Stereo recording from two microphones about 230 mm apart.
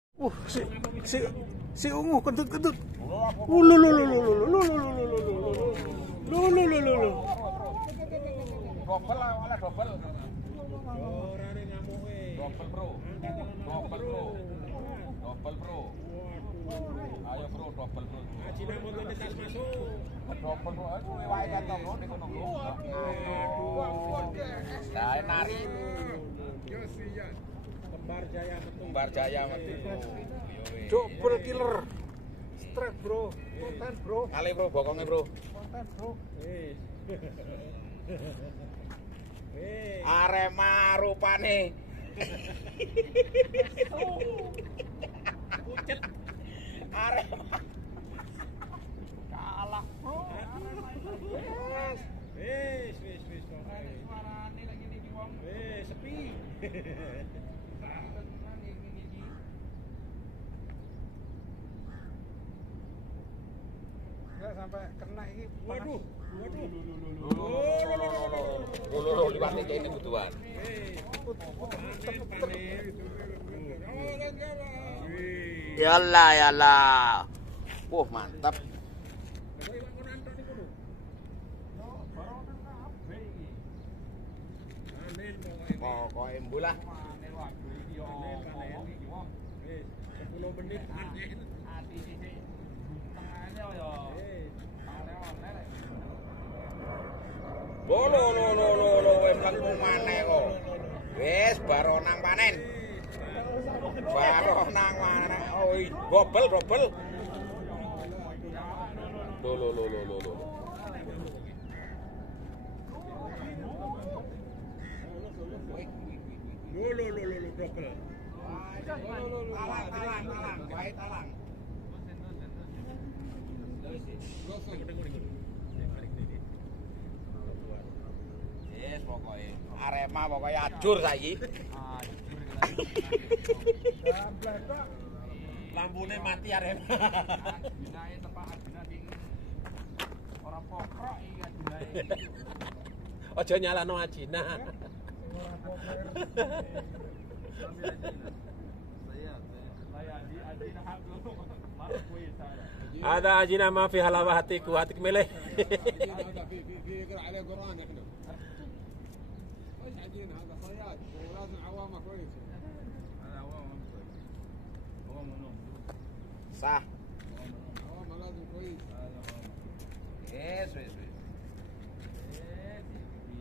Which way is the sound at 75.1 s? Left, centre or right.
Left.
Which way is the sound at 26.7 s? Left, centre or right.
Right.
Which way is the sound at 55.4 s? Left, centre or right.
Left.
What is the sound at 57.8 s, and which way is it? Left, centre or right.
Vehicle, right.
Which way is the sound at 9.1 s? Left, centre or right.
Left.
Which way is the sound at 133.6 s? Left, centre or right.
Left.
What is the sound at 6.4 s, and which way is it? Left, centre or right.
Speech, left.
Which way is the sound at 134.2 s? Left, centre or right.
Left.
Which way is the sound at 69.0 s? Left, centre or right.
Left.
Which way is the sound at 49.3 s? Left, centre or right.
Right.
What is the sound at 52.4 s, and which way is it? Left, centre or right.
Vehicle, left.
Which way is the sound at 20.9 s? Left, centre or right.
Centre.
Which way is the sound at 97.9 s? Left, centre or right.
Left.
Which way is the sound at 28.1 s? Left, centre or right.
Left.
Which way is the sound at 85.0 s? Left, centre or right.
Left.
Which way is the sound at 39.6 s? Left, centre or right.
Left.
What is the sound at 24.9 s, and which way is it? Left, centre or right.
Vehicle, left.